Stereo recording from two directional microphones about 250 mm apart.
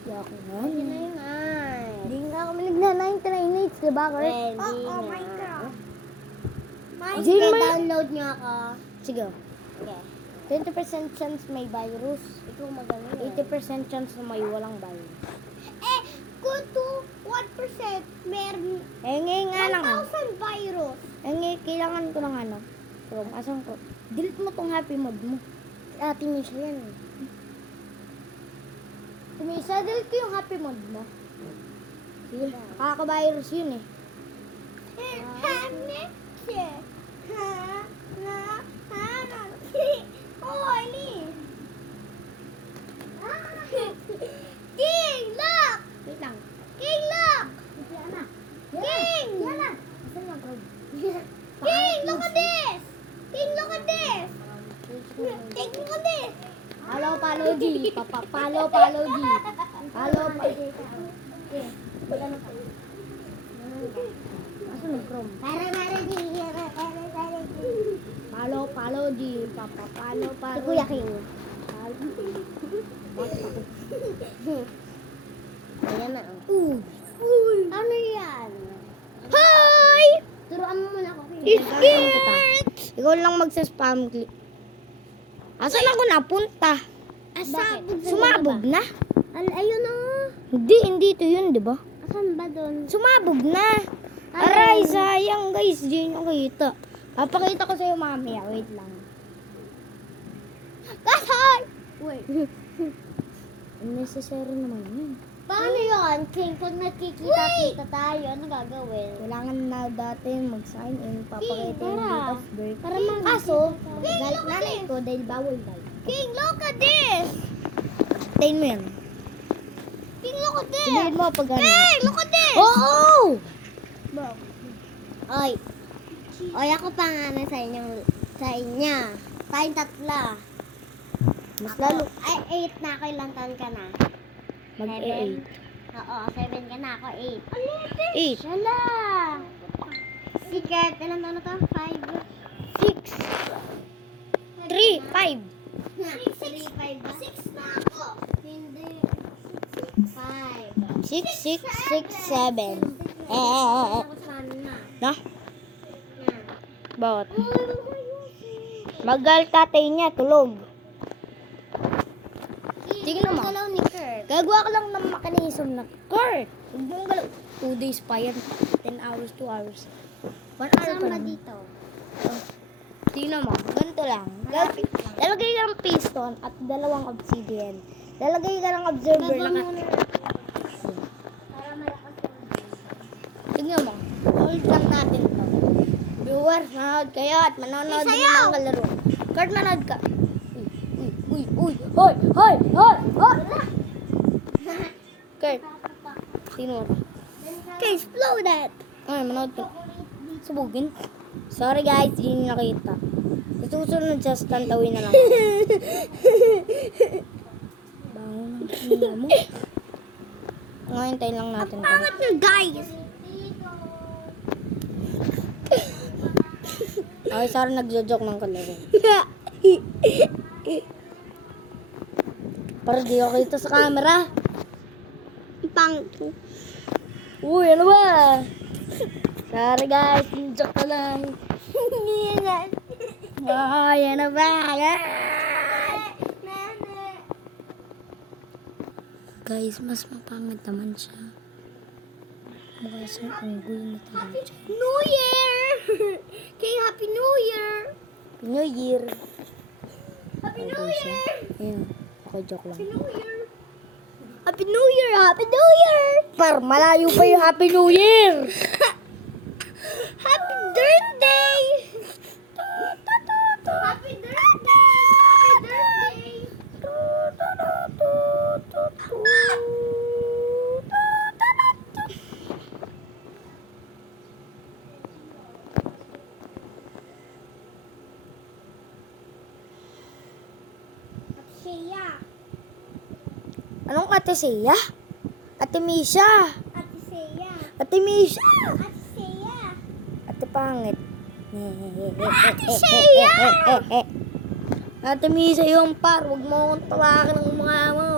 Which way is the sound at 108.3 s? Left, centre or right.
Right.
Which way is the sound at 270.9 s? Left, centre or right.
Centre.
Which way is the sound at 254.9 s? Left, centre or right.
Right.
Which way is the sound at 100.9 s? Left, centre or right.
Left.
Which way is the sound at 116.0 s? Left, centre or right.
Left.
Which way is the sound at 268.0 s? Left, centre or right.
Right.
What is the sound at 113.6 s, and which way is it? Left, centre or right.
A woman's voice, left.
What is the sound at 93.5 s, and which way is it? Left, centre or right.
Child singing, centre.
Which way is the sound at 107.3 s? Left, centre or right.
Left.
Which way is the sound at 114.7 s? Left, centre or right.
Left.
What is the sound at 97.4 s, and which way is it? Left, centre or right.
A woman's voice, centre.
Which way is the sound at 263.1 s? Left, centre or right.
Centre.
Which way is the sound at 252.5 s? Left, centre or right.
Right.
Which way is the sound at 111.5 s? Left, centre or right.
Centre.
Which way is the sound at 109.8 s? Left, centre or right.
Left.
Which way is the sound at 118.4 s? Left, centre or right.
Centre.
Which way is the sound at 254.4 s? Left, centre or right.
Right.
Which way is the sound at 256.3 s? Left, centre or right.
Centre.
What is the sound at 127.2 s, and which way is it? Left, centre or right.
A child's voice, centre.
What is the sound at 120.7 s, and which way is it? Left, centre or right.
A child's voice, left.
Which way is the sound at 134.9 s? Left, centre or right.
Centre.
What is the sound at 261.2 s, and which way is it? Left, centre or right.
Child singing, right.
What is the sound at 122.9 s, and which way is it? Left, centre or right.
A child's voice, centre.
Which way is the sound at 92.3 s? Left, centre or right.
Centre.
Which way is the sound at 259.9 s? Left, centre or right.
Right.